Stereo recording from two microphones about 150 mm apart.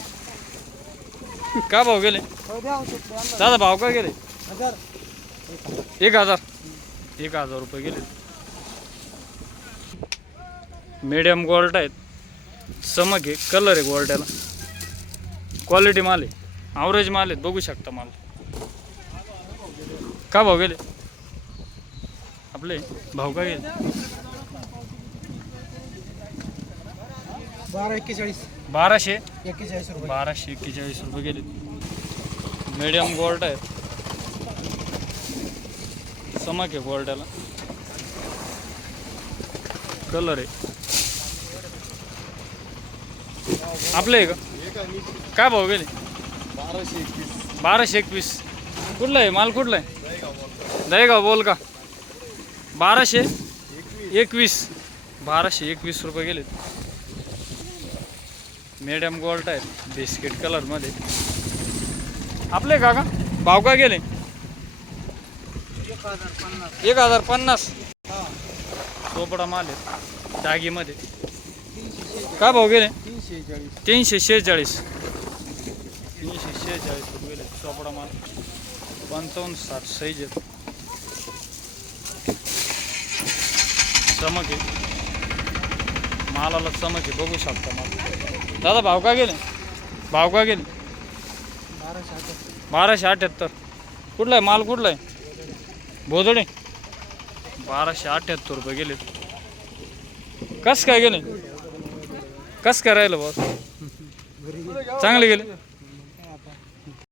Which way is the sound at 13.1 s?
10° right (ahead or behind).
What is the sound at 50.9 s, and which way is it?
Speech, 10° right (ahead or behind).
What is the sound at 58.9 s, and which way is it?
Speech, 5° right (ahead or behind).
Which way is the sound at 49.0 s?
45° right (ahead or behind).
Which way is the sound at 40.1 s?
15° right (ahead or behind).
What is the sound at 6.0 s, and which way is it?
Speech, 25° right (ahead or behind).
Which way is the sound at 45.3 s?
Centre (ahead or behind).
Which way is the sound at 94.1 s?
30° right (ahead or behind).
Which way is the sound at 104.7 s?
25° right (ahead or behind).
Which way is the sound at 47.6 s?
Centre (ahead or behind).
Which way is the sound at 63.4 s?
15° right (ahead or behind).